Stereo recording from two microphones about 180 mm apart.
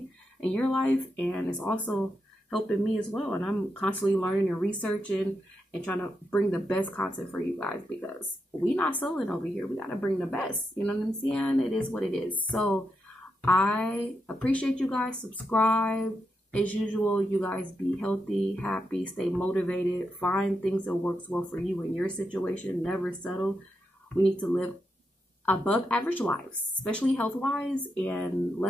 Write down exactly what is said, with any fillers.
in your life, and it's also helping me as well. And I'm constantly learning and researching and trying to bring the best content for you guys, because we not selling over here. We got to bring the best. You know what I'm saying? It is what it is. So I appreciate you guys. Subscribe. As usual, you guys be healthy, happy, stay motivated, find things that works well for you in your situation. Never settle. We need to live above average lives, especially health-wise, and let's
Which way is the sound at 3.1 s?
5° left (ahead or behind).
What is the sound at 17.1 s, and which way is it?
Speech, 10° left (ahead or behind).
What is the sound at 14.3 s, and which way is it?
Speech, 5° left (ahead or behind).